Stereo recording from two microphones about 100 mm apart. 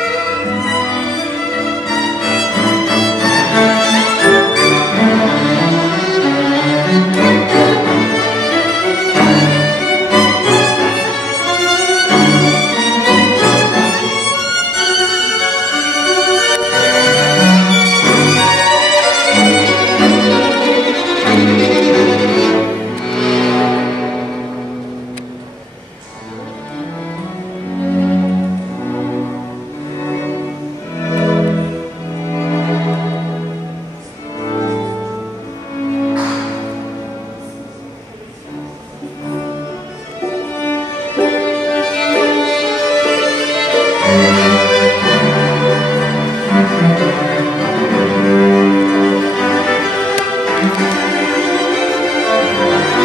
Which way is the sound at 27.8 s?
15° left (ahead or behind).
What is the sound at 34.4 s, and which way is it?
Music, 30° left (ahead or behind).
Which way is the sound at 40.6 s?
20° left (ahead or behind).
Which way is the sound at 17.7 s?
Centre (ahead or behind).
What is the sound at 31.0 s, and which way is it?
Music, 30° left (ahead or behind).